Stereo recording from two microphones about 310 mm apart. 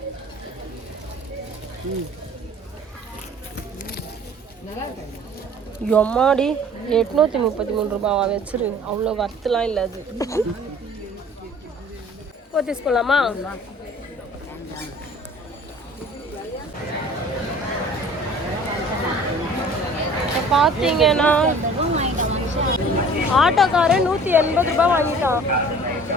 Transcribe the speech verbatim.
எம்மாடி எட்நூத்தி முப்பத்தி மூணு ரூபாவா வச்சிரு, அவ்வளோ வர்த்துலாம் இல்லை அது. போத்தீஸ் போகலாமா? பார்த்தீங்கன்னா ஆட்டோக்காரன் நூற்றி எண்பது ரூபாய் வாங்கிட்டான்.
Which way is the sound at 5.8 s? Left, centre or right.
Centre.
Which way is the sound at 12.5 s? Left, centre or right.
Centre.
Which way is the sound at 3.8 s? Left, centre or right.
Left.